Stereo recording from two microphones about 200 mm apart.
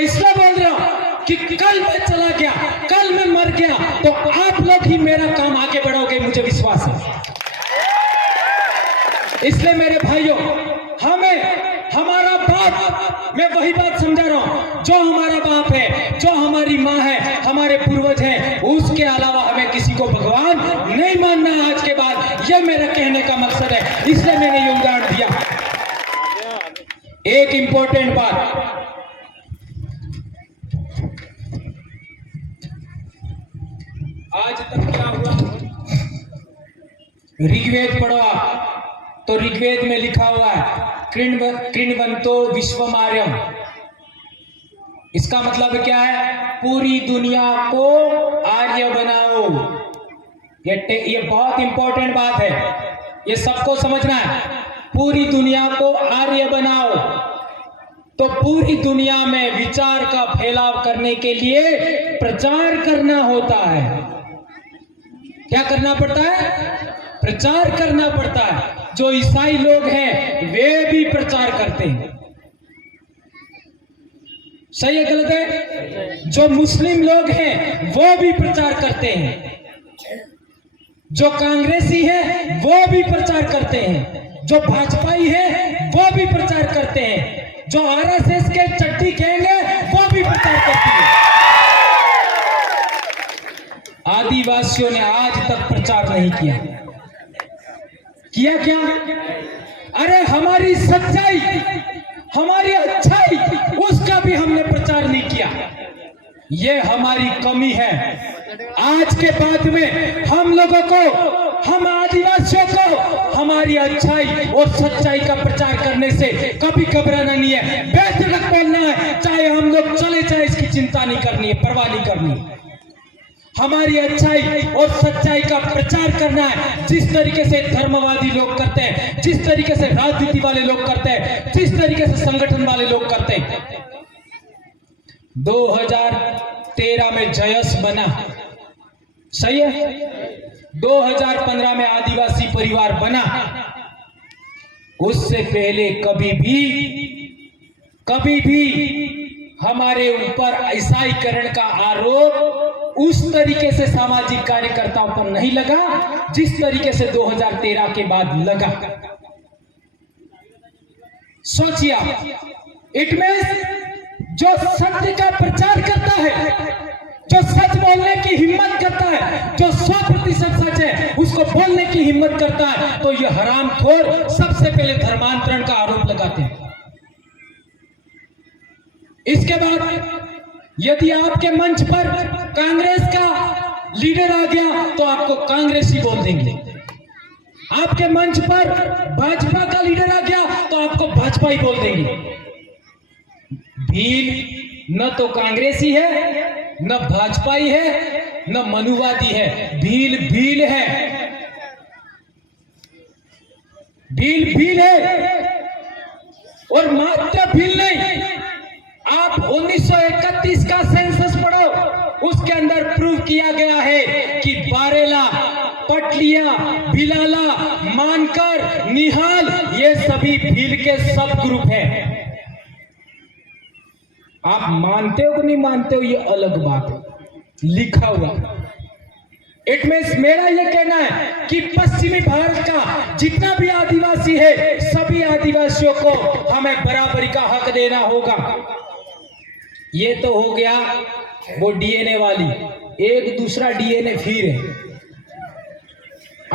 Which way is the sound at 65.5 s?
50° right (ahead or behind).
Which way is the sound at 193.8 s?
50° right (ahead or behind).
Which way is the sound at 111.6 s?
50° right (ahead or behind).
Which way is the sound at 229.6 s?
50° right (ahead or behind).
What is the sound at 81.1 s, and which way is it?
Music, 50° right (ahead or behind).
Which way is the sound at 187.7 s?
50° right (ahead or behind).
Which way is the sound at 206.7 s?
50° right (ahead or behind).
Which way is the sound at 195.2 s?
50° right (ahead or behind).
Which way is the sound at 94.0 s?
55° right (ahead or behind).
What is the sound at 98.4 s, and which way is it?
A man's voice, 50° right (ahead or behind).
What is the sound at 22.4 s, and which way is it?
A man's voice, 50° right (ahead or behind).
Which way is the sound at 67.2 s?
50° right (ahead or behind).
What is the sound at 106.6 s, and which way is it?
A man's voice, 50° right (ahead or behind).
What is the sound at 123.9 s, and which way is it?
A man's voice, 50° right (ahead or behind).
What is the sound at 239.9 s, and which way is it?
A man's voice, 50° right (ahead or behind).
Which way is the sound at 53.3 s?
50° right (ahead or behind).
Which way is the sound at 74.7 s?
50° right (ahead or behind).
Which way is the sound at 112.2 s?
50° right (ahead or behind).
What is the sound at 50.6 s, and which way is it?
A man's voice, 50° right (ahead or behind).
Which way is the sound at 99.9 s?
50° right (ahead or behind).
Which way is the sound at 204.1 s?
50° right (ahead or behind).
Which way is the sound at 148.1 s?
50° right (ahead or behind).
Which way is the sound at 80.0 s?
60° right (ahead or behind).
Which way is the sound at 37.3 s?
50° right (ahead or behind).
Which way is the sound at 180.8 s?
50° right (ahead or behind).